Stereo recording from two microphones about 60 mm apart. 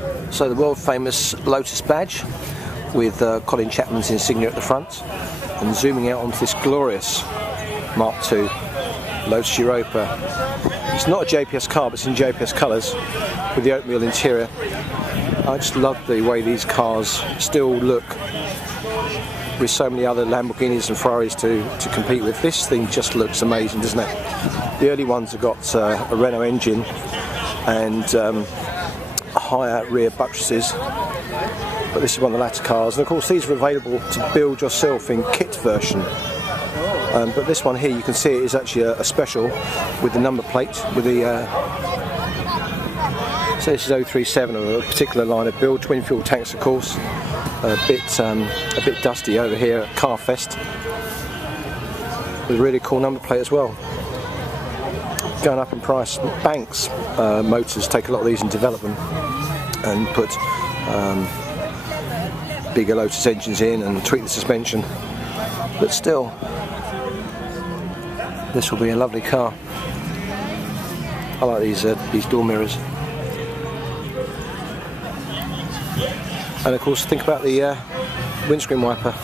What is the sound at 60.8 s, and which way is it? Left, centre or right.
Speech, centre.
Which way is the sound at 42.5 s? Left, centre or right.
Right.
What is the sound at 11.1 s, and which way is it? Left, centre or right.
Speech, centre.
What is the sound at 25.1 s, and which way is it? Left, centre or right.
Speech, centre.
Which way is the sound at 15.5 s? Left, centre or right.
Centre.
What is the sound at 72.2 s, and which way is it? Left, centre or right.
Speech, centre.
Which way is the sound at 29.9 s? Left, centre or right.
Left.